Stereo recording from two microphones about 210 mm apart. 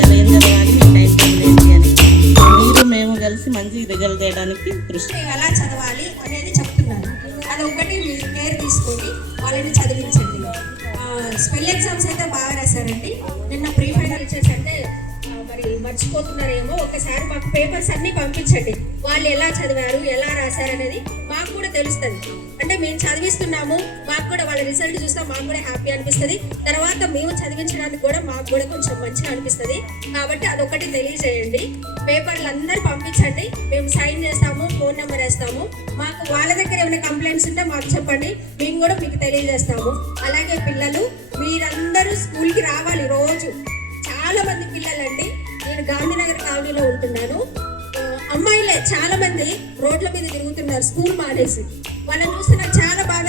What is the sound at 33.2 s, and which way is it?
Music, 70° left (ahead or behind).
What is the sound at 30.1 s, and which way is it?
Music, 70° left (ahead or behind).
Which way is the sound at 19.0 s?
55° left (ahead or behind).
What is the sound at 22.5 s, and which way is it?
Music, 65° left (ahead or behind).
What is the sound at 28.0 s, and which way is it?
A woman's voice, 65° left (ahead or behind).